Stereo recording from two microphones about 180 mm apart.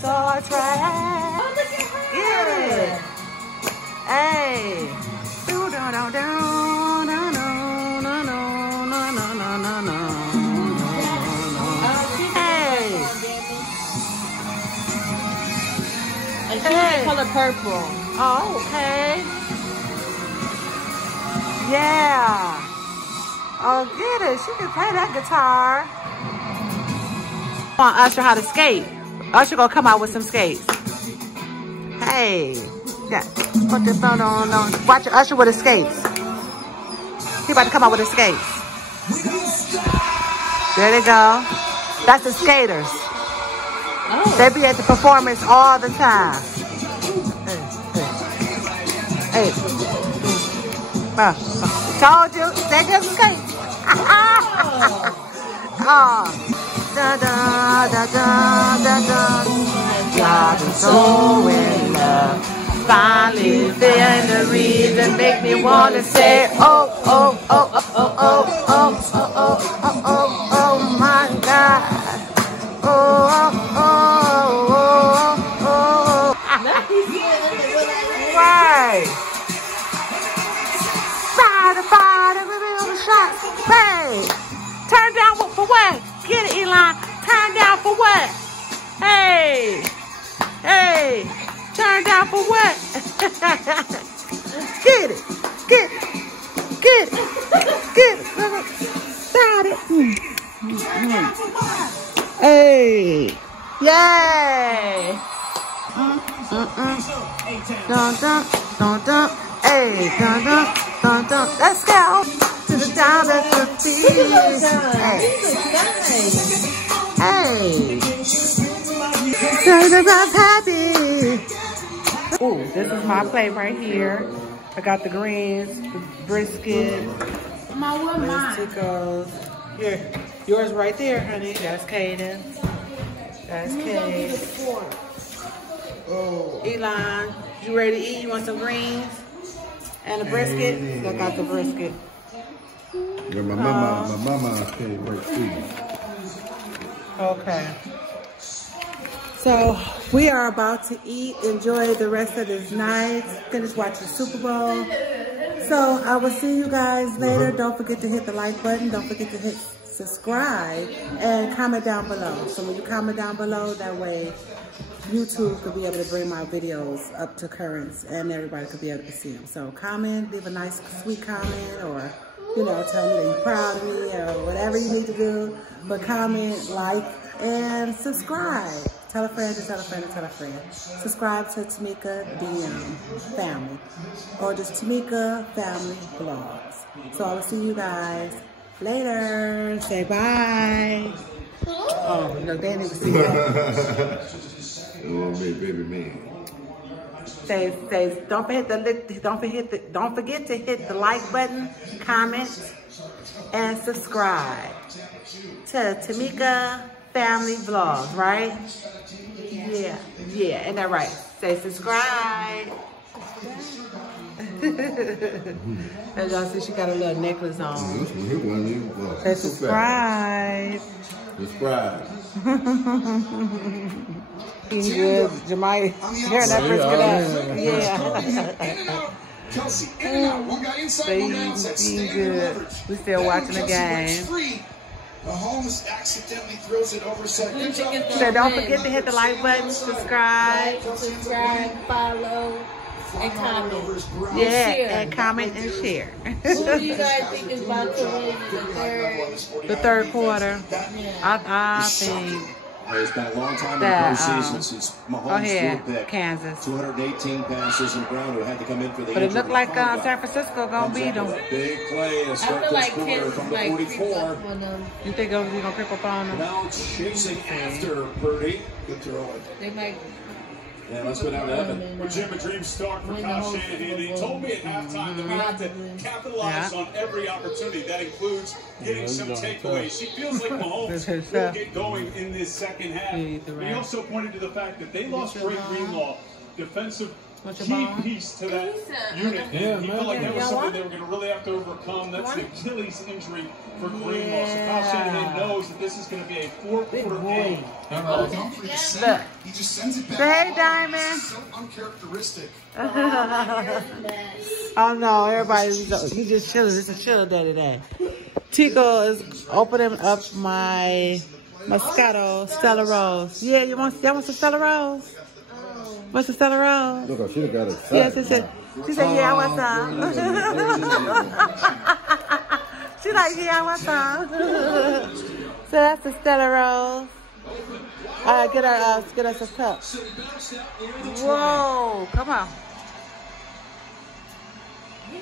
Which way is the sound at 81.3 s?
15° right (ahead or behind).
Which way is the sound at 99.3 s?
60° right (ahead or behind).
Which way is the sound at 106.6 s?
15° right (ahead or behind).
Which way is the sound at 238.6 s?
10° left (ahead or behind).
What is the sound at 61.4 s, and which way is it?
Music, 15° right (ahead or behind).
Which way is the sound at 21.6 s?
15° right (ahead or behind).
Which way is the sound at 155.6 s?
15° right (ahead or behind).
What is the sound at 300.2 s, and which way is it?
Speech, 15° right (ahead or behind).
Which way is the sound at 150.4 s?
15° right (ahead or behind).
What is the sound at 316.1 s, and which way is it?
Speech, 30° right (ahead or behind).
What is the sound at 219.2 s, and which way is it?
Speech, 15° right (ahead or behind).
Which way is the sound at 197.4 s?
10° right (ahead or behind).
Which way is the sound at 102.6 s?
65° right (ahead or behind).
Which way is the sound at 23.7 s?
15° right (ahead or behind).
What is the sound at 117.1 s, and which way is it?
Music, 20° right (ahead or behind).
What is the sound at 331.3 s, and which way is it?
Speech, 10° right (ahead or behind).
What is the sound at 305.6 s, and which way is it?
A man's voice, 35° right (ahead or behind).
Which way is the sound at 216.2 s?
Centre (ahead or behind).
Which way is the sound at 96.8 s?
25° right (ahead or behind).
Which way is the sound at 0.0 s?
15° right (ahead or behind).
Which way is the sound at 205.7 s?
15° right (ahead or behind).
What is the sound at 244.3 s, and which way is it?
Speech, centre (ahead or behind).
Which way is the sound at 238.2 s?
15° right (ahead or behind).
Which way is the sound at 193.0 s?
60° right (ahead or behind).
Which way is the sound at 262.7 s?
65° right (ahead or behind).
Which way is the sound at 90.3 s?
10° right (ahead or behind).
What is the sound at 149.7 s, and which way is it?
Speech, 35° right (ahead or behind).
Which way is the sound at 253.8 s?
Centre (ahead or behind).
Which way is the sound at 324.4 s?
35° right (ahead or behind).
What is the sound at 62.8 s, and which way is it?
Music, centre (ahead or behind).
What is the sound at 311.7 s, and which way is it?
Speech, 50° right (ahead or behind).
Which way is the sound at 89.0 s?
5° right (ahead or behind).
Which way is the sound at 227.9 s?
10° right (ahead or behind).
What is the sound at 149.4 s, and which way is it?
A woman's voice, 55° right (ahead or behind).